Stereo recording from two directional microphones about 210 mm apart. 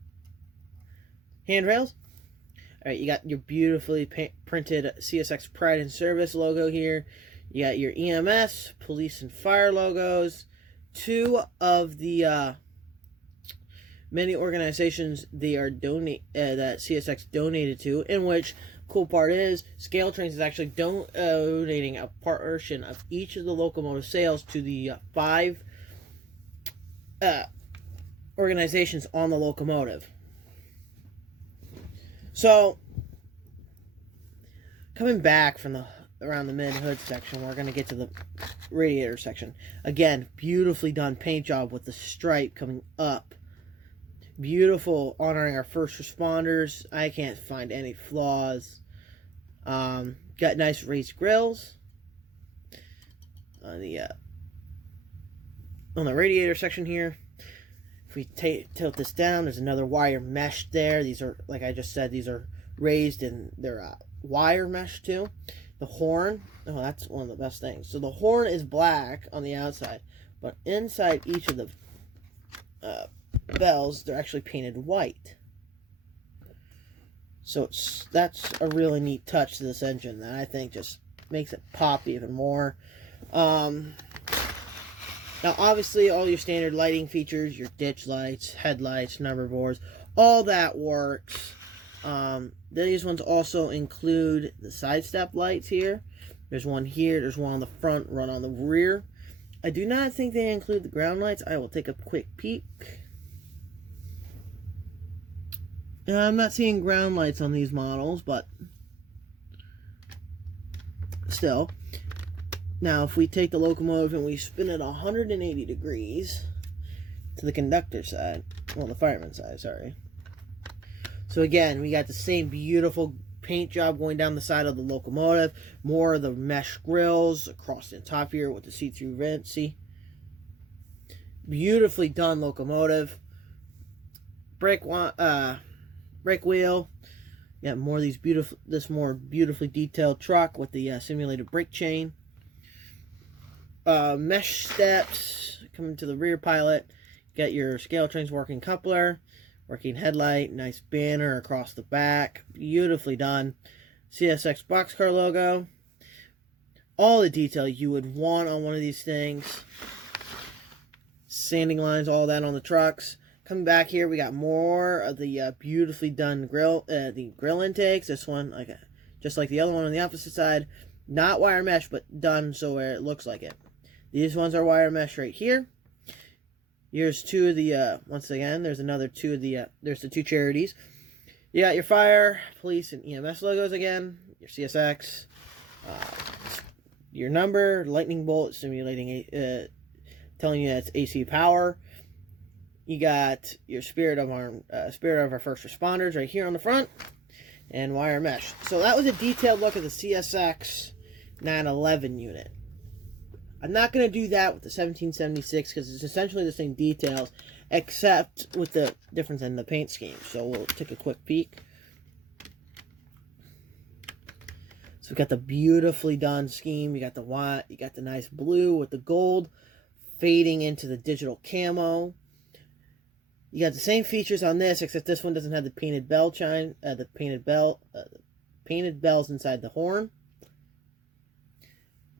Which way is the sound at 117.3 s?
35° right (ahead or behind).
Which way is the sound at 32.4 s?
40° right (ahead or behind).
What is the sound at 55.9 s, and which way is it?
Speech, 40° right (ahead or behind).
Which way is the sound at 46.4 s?
40° right (ahead or behind).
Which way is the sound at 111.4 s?
40° right (ahead or behind).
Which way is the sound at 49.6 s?
40° right (ahead or behind).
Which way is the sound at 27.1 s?
40° right (ahead or behind).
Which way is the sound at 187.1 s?
40° right (ahead or behind).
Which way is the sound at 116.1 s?
35° right (ahead or behind).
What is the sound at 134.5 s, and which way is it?
Speech, 40° right (ahead or behind).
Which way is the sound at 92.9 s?
45° right (ahead or behind).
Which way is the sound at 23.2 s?
35° right (ahead or behind).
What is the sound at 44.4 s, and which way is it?
Speech, 40° right (ahead or behind).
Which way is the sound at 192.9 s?
35° right (ahead or behind).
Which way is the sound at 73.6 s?
30° right (ahead or behind).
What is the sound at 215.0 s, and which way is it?
Speech, 40° right (ahead or behind).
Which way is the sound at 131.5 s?
35° right (ahead or behind).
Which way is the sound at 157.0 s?
35° right (ahead or behind).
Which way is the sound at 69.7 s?
35° right (ahead or behind).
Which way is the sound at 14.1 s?
40° right (ahead or behind).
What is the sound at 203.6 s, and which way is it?
Speech, 35° right (ahead or behind).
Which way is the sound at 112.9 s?
40° right (ahead or behind).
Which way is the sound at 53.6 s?
40° right (ahead or behind).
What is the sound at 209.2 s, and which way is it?
Speech, 35° right (ahead or behind).